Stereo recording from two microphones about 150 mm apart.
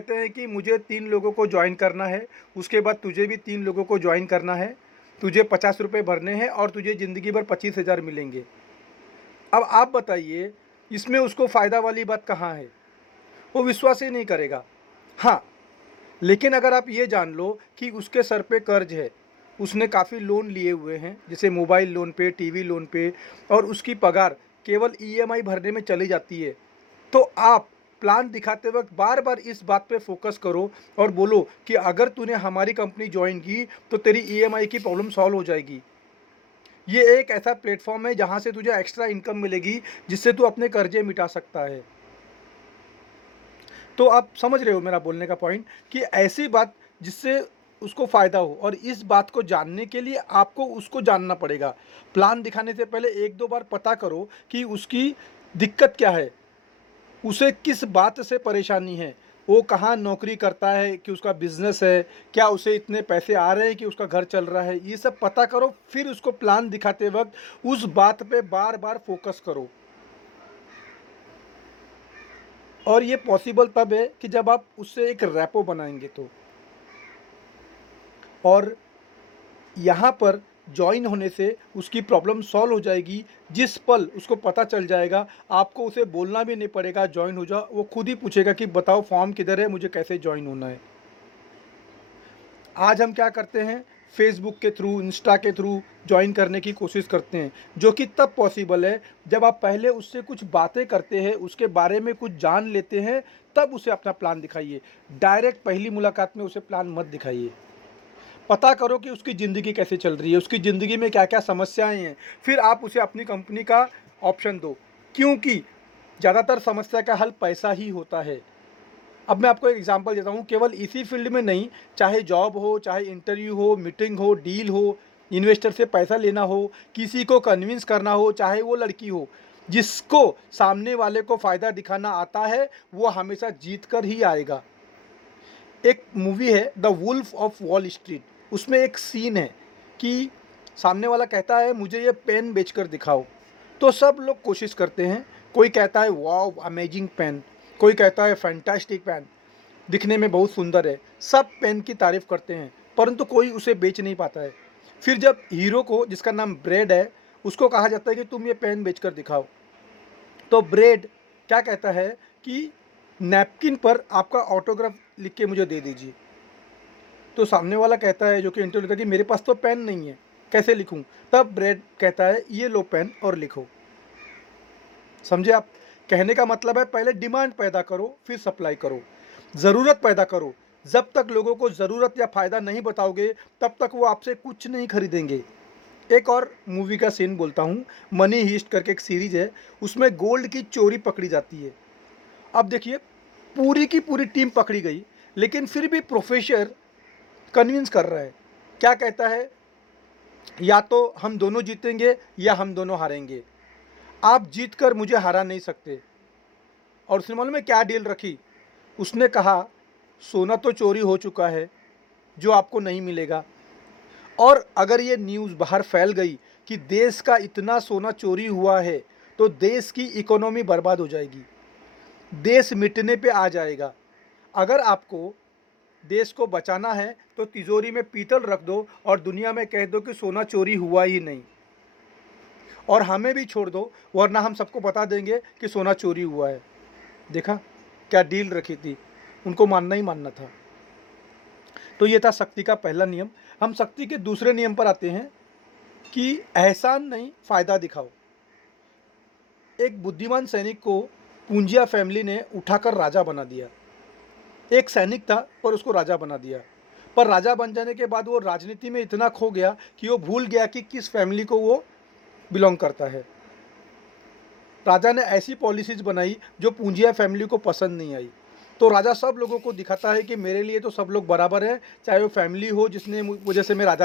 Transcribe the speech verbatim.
कहते हैं कि मुझे तीन लोगों को ज्वाइन करना है, उसके बाद तुझे भी तीन लोगों को ज्वाइन करना है, तुझे पचास रुपये भरने हैं और तुझे ज़िंदगी भर पच्चीस हज़ार मिलेंगे। अब आप बताइए इसमें उसको फ़ायदा वाली बात कहाँ है? वो विश्वास ही नहीं करेगा। हाँ, लेकिन अगर आप ये जान लो कि उसके सर पे कर्ज है, उसने काफ़ी लोन लिए हुए हैं, जैसे मोबाइल लोन पे, टीवी लोन पे, और उसकी पगार केवल ईएमआई भरने में चली जाती है, तो आप प्लान दिखाते वक्त बार बार इस बात पे फोकस करो और बोलो कि अगर तूने हमारी कंपनी ज्वाइन की तो तेरी ईएमआई की प्रॉब्लम सॉल्व हो जाएगी। ये एक ऐसा प्लेटफॉर्म है जहाँ से तुझे एक्स्ट्रा इनकम मिलेगी, जिससे तू अपने कर्जे मिटा सकता है। तो आप समझ रहे हो मेरा बोलने का पॉइंट, कि ऐसी बात जिससे उसको फ़ायदा हो, और इस बात को जानने के लिए आपको उसको जानना पड़ेगा। प्लान दिखाने से पहले एक दो बार पता करो कि उसकी दिक्कत क्या है, उसे किस बात से परेशानी है, वो कहाँ नौकरी करता है, कि उसका बिजनेस है, क्या उसे इतने पैसे आ रहे हैं कि उसका घर चल रहा है, ये सब पता करो। फिर उसको प्लान दिखाते वक्त उस बात पे बार बार फोकस करो। और ये पॉसिबल तब है कि जब आप उससे एक रैपो बनाएंगे तो। और यहाँ पर ज्वाइन होने से उसकी प्रॉब्लम सॉल्व हो जाएगी। जिस पल उसको पता चल जाएगा, आपको उसे बोलना भी नहीं पड़ेगा ज्वाइन हो जाओ, वो खुद ही पूछेगा कि बताओ फॉर्म किधर है, मुझे कैसे ज्वाइन होना है। आज हम क्या करते हैं, फेसबुक के थ्रू, इंस्टा के थ्रू ज्वाइन करने की कोशिश करते हैं, जो कि तब पॉसिबल है जब आप पहले उससे कुछ बातें करते हैं, उसके बारे में कुछ जान लेते हैं, तब उसे अपना प्लान दिखाइए। डायरेक्ट पहली मुलाकात में उसे प्लान मत दिखाइए। पता करो कि उसकी ज़िंदगी कैसे चल रही है, उसकी ज़िंदगी में क्या क्या समस्याएं हैं, फिर आप उसे अपनी कंपनी का ऑप्शन दो, क्योंकि ज़्यादातर समस्या का हल पैसा ही होता है। अब मैं आपको एक एग्जांपल देता हूँ, केवल इसी फील्ड में नहीं, चाहे जॉब हो, चाहे इंटरव्यू हो, मीटिंग हो, डील हो, इन्वेस्टर से पैसा लेना हो, किसी को कन्विंस करना हो, चाहे वो लड़की हो, जिसको सामने वाले को फ़ायदा दिखाना आता है वो हमेशा जीत कर ही आएगा। एक मूवी है the wolf of wall street, उसमें एक सीन है कि सामने वाला कहता है मुझे ये पेन बेचकर दिखाओ, तो सब लोग कोशिश करते हैं। कोई कहता है वाओ अमेजिंग पेन, कोई कहता है फैंटास्टिक पेन, दिखने में बहुत सुंदर है, सब पेन की तारीफ़ करते हैं, परंतु कोई उसे बेच नहीं पाता है। फिर जब हीरो को, जिसका नाम ब्रेड है, उसको कहा जाता है कि तुम ये पेन बेचकर दिखाओ, तो ब्रेड क्या कहता है कि नैपकिन पर आपका ऑटोग्राफ लिख के मुझे दे दीजिए। तो सामने वाला कहता है, जो कि इंटरव्यू करता है, कि मेरे पास तो पेन नहीं है, कैसे लिखूं? तब ब्रेड कहता है ये लो पेन और लिखो। समझे आप? कहने का मतलब है पहले डिमांड पैदा करो, फिर सप्लाई करो, ज़रूरत पैदा करो। जब तक लोगों को ज़रूरत या फ़ायदा नहीं बताओगे, तब तक वो आपसे कुछ नहीं खरीदेंगे। एक और मूवी का सीन बोलता हूँ, मनी हीस्ट करके एक सीरीज़ है, उसमें गोल्ड की चोरी पकड़ी जाती है। अब देखिए, पूरी की पूरी टीम पकड़ी गई, लेकिन फिर भी प्रोफेसर कन्विंस कर रहा है। क्या कहता है? या तो हम दोनों जीतेंगे या हम दोनों हारेंगे, आप जीत कर मुझे हरा नहीं सकते। और उसने मालूम में क्या डील रखी? उसने कहा सोना तो चोरी हो चुका है जो आपको नहीं मिलेगा, और अगर ये न्यूज़ बाहर फैल गई कि देश का इतना सोना चोरी हुआ है तो देश की इकोनॉमी बर्बाद हो जाएगी, देश मिटने पे आ जाएगा। अगर आपको देश को बचाना है तो तिजोरी में पीतल रख दो और दुनिया में कह दो कि सोना चोरी हुआ ही नहीं, और हमें भी छोड़ दो, वरना हम सबको बता देंगे कि सोना चोरी हुआ है। देखा क्या डील रखी थी, उनको मानना ही मानना था। तो ये था शक्ति का पहला नियम। हम शक्ति के दूसरे नियम पर आते हैं कि एहसान नहीं, फ़ायदा दिखाओ। एक बुद्धिमान सैनिक को पूंजिया फैमिली ने उठाकर राजा बना दिया। एक सैनिक था पर उसको राजा बना दिया, पर राजा बन जाने के बाद वो राजनीति में इतना खो गया कि वो भूल गया कि किस फैमिली को वो बिलोंग करता है। राजा ने ऐसी पॉलिसीज़ बनाई जो पूंजिया फैमिली को पसंद नहीं आई, तो राजा सब लोगों को दिखाता है कि मेरे लिए तो सब लोग बराबर हैं, चाहे वो फैमिली हो जिसने वजह से मैं राजा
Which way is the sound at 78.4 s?
55° left (ahead or behind).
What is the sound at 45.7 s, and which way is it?
Speech, 45° left (ahead or behind).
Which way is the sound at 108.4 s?
50° left (ahead or behind).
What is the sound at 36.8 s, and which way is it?
Speech, 35° left (ahead or behind).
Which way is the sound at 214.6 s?
25° left (ahead or behind).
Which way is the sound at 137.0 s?
35° left (ahead or behind).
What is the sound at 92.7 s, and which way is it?
Speech, 70° left (ahead or behind).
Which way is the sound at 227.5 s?
25° left (ahead or behind).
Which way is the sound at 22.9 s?
30° left (ahead or behind).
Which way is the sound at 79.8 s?
55° left (ahead or behind).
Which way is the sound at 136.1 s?
35° left (ahead or behind).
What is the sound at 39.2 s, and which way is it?
Speech, 20° left (ahead or behind).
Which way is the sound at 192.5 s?
35° left (ahead or behind).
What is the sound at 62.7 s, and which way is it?
Speech, 40° left (ahead or behind).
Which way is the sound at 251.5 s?
40° left (ahead or behind).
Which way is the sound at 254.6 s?
40° left (ahead or behind).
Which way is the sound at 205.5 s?
30° left (ahead or behind).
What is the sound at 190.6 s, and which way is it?
Speech, 50° left (ahead or behind).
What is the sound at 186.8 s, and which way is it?
Speech, 40° left (ahead or behind).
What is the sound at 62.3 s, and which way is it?
Speech, 25° left (ahead or behind).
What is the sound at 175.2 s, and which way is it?
Speech, 45° left (ahead or behind).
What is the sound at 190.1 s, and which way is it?
Speech, 20° left (ahead or behind).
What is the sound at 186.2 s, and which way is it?
Speech, 25° left (ahead or behind).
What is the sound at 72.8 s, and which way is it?
Speech, 50° left (ahead or behind).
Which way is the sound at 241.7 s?
40° left (ahead or behind).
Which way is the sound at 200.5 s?
30° left (ahead or behind).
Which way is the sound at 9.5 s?
35° left (ahead or behind).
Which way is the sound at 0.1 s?
25° left (ahead or behind).